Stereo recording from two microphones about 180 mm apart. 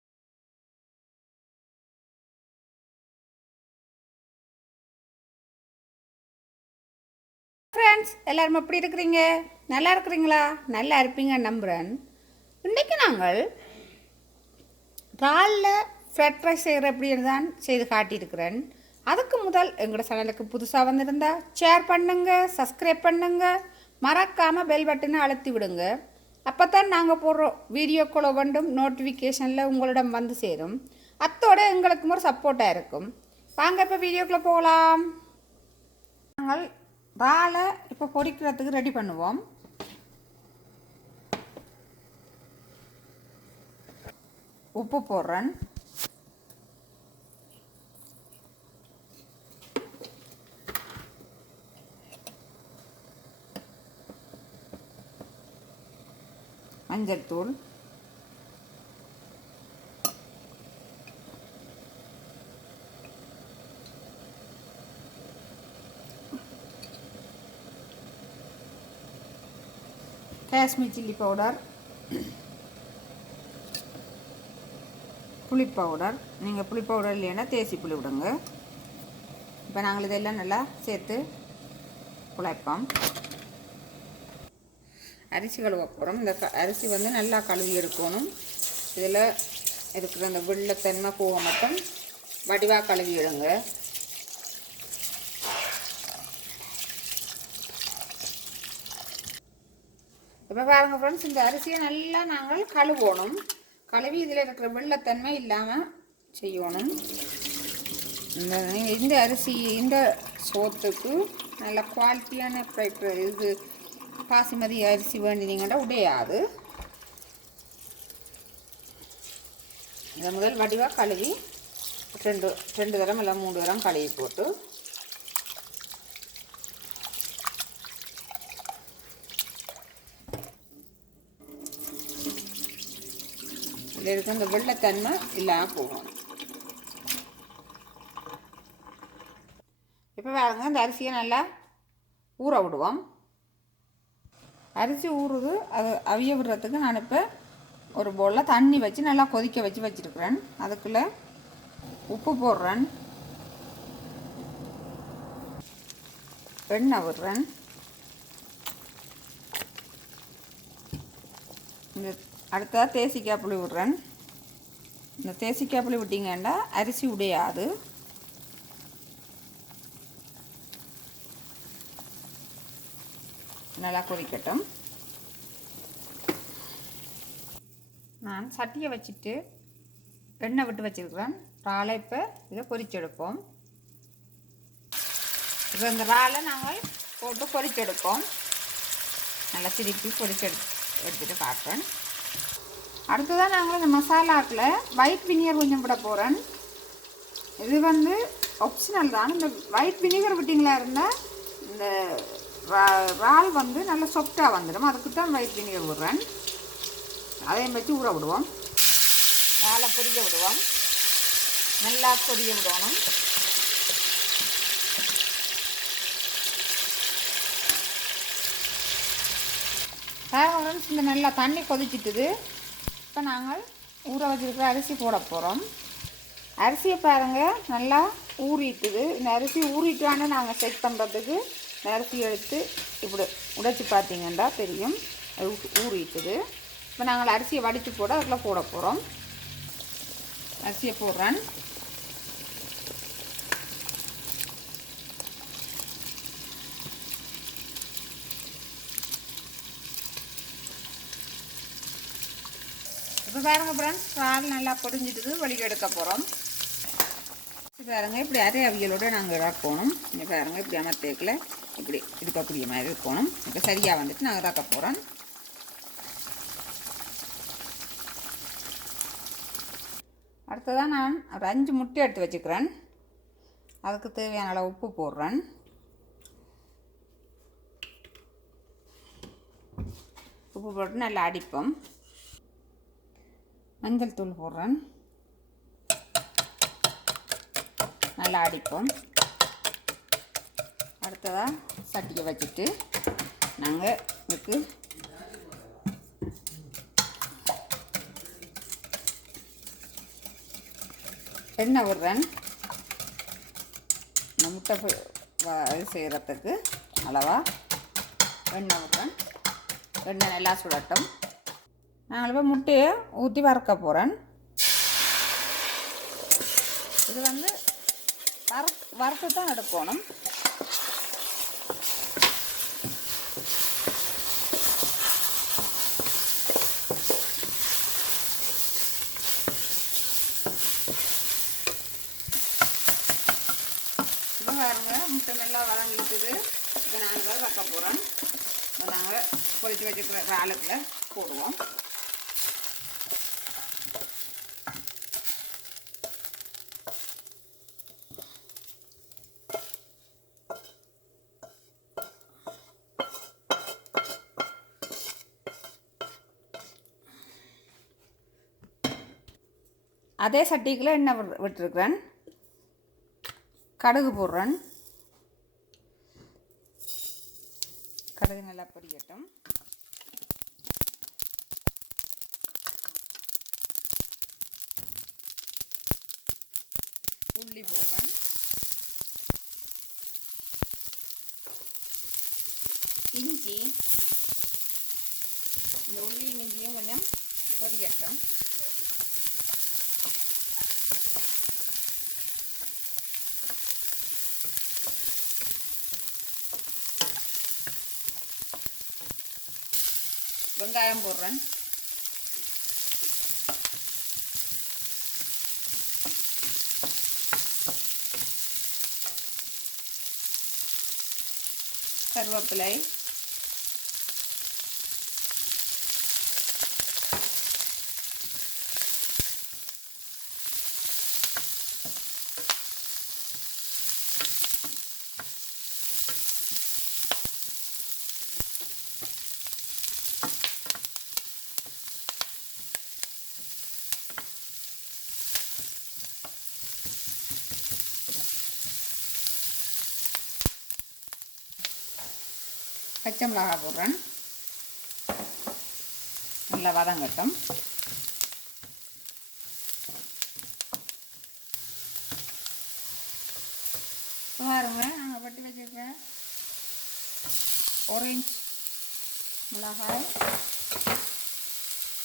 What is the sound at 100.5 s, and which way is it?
Speech, 60° right (ahead or behind).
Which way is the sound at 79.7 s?
20° left (ahead or behind).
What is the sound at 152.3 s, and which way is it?
Speech, 20° left (ahead or behind).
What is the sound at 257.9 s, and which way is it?
Speech, 50° left (ahead or behind).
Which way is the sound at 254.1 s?
Centre (ahead or behind).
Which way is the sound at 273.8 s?
5° left (ahead or behind).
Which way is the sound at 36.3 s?
15° left (ahead or behind).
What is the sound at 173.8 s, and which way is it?
Speech, 30° left (ahead or behind).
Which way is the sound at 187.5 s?
5° left (ahead or behind).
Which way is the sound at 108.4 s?
55° right (ahead or behind).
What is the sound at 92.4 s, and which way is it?
Speech, 60° right (ahead or behind).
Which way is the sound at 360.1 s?
25° left (ahead or behind).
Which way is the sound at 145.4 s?
25° left (ahead or behind).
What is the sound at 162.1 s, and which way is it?
Speech, 5° left (ahead or behind).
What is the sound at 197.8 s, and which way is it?
Speech, 5° left (ahead or behind).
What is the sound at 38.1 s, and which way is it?
A woman's voice, 30° left (ahead or behind).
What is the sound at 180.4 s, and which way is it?
Speech, centre (ahead or behind).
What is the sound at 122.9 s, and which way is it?
Speech, 55° right (ahead or behind).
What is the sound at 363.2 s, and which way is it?
Camera, centre (ahead or behind).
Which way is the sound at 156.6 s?
10° left (ahead or behind).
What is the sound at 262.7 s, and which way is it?
Speech, 45° left (ahead or behind).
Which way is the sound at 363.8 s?
20° left (ahead or behind).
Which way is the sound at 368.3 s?
35° left (ahead or behind).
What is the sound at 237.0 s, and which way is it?
Speech, centre (ahead or behind).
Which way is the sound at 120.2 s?
60° right (ahead or behind).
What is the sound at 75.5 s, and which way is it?
Speech, 15° left (ahead or behind).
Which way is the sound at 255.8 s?
5° right (ahead or behind).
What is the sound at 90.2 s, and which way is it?
Speech, 60° right (ahead or behind).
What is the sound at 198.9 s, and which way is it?
Frying, 10° left (ahead or behind).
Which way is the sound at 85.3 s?
65° right (ahead or behind).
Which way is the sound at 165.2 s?
Centre (ahead or behind).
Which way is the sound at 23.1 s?
Centre (ahead or behind).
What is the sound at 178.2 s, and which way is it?
Speech, 5° left (ahead or behind).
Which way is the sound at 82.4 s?
10° left (ahead or behind).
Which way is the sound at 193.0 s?
5° left (ahead or behind).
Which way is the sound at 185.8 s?
10° left (ahead or behind).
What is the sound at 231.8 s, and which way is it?
Speech, 5° left (ahead or behind).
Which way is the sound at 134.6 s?
60° right (ahead or behind).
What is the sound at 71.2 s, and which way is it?
A woman's voice, 25° left (ahead or behind).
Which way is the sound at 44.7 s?
15° left (ahead or behind).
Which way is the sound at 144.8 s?
10° left (ahead or behind).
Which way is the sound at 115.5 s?
60° right (ahead or behind).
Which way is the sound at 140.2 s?
Centre (ahead or behind).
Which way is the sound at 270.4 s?
10° left (ahead or behind).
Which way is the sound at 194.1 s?
10° left (ahead or behind).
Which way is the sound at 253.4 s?
Centre (ahead or behind).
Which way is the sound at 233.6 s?
5° left (ahead or behind).